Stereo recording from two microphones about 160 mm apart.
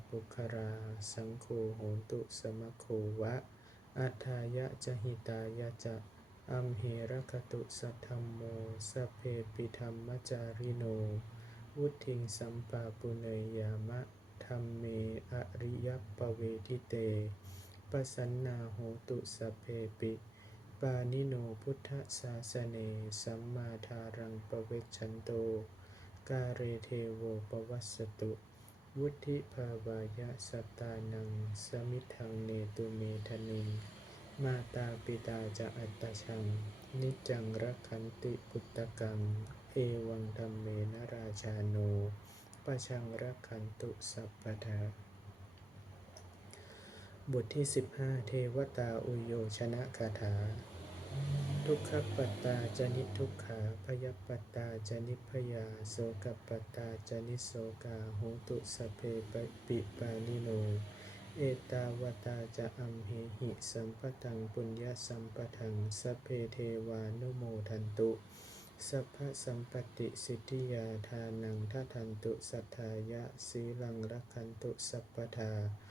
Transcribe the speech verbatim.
ปุคคาราสังโฆโหนตุสมโควะอัฏฐายะจหิตายะจะอัมเหรคตุสัทธัมโมสัพเพปิธัมมจาริโนวุฒิงสัมปาปุเนยยามะธัมเมอริยปเวทิเตปสันนาโหตุสัพเพปิปานิโนพุทธศาสเนสัมมาทารังปเวชชันโตกาเรเทโวปวัสสตุวุฒิภาวายะสัตตานังสมิทังเนตุเมธนิงมาตาปิตาจะอัตตชังนิจังรักขันติปุตตะกังเอวังธัมเมนราชาโนปะชังรักขันตุสัพพทาบทที่สิบห้าเทวตาอุโยชนะคาถาทุกขปัตตาจนิทุกขาพยปัตตาจนิพยาโสกปัตตาจนิโสกาโหตุสัพเพปิปานิโนเอตาวตาจะอัมเหหิสัมปตังปุญญสัมปทังสัพเพเทวานุโมทันตุสัพพสัมปติสิทธิยาทานังทัทันตุสัทธายะสีลังรักขันตุสัพพทา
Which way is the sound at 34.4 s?
20° left (ahead or behind).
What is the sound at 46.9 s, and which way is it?
Speech, 20° left (ahead or behind).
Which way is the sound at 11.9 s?
20° left (ahead or behind).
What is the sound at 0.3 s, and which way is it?
Speech, 20° left (ahead or behind).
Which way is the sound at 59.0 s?
20° left (ahead or behind).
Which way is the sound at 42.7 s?
20° left (ahead or behind).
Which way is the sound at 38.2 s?
20° left (ahead or behind).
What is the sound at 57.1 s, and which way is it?
Speech, 20° left (ahead or behind).